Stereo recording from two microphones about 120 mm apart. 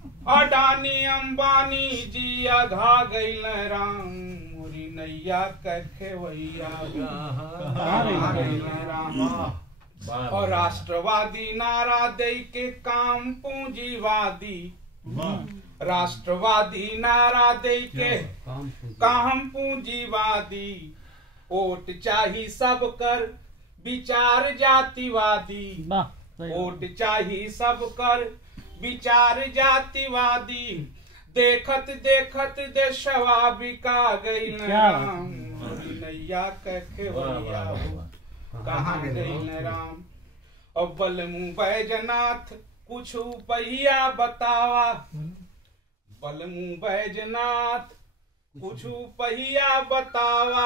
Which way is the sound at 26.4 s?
30° right (ahead or behind).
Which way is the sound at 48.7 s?
40° right (ahead or behind).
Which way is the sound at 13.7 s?
20° right (ahead or behind).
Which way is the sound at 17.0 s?
30° right (ahead or behind).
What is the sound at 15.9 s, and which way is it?
Speech, 35° right (ahead or behind).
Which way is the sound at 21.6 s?
35° right (ahead or behind).